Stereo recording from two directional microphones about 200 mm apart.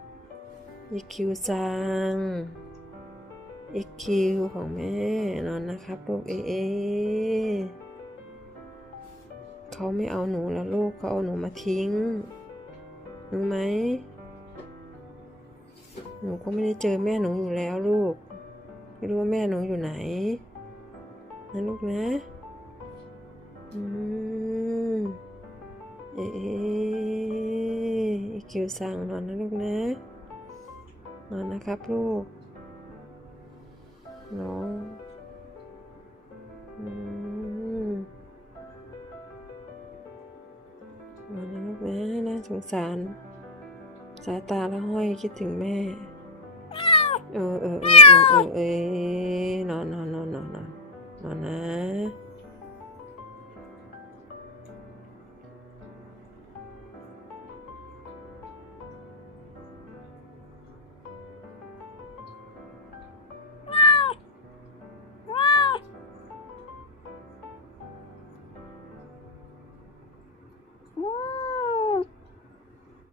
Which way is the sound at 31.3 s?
Centre (ahead or behind).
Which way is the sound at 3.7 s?
Centre (ahead or behind).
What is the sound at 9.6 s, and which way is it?
Music, centre (ahead or behind).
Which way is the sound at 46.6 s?
25° left (ahead or behind).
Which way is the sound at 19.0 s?
Centre (ahead or behind).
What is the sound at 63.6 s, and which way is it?
Cat, 30° left (ahead or behind).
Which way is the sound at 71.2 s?
25° left (ahead or behind).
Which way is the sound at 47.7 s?
30° left (ahead or behind).